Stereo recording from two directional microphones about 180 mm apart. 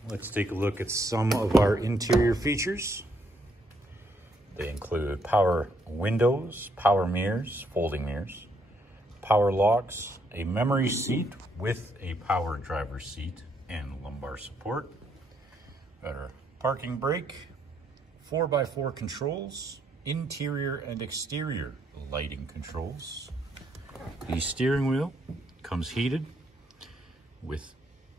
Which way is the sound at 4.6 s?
10° right (ahead or behind).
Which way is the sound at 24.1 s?
5° right (ahead or behind).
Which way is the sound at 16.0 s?
15° right (ahead or behind).